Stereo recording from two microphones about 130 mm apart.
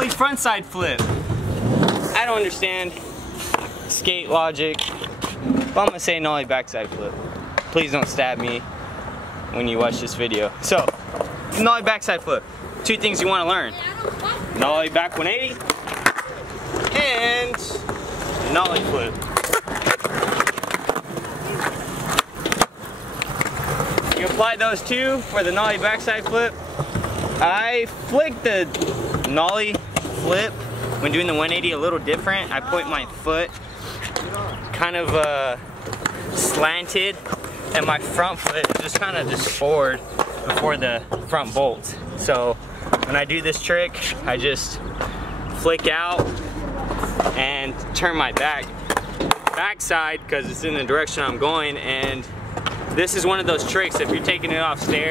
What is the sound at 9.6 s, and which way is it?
Speech, centre (ahead or behind).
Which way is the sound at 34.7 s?
5° left (ahead or behind).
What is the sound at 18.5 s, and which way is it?
Speech, centre (ahead or behind).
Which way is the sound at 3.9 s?
10° left (ahead or behind).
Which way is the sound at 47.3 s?
5° right (ahead or behind).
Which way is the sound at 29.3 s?
5° left (ahead or behind).